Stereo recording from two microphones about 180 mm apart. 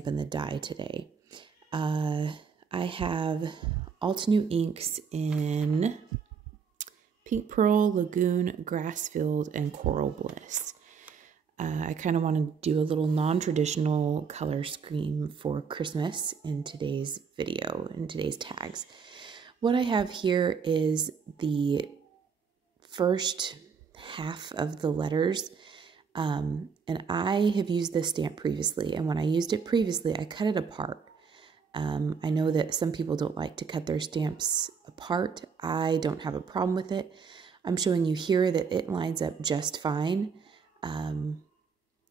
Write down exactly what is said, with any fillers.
in the die today. Uh, I have Altenew inks in Pink Pearl, Lagoon, Grassfield, and Coral Bliss. Uh, I kind of want to do a little non-traditional color scheme for Christmas in today's video, in today's tags. What I have here is the first half of the letters, um, and I have used this stamp previously, and when I used it previously, I cut it apart. Um, I know that some people don't like to cut their stamps apart. I don't have a problem with it. I'm showing you here that it lines up just fine. Um,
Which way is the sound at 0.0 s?
25° right (ahead or behind).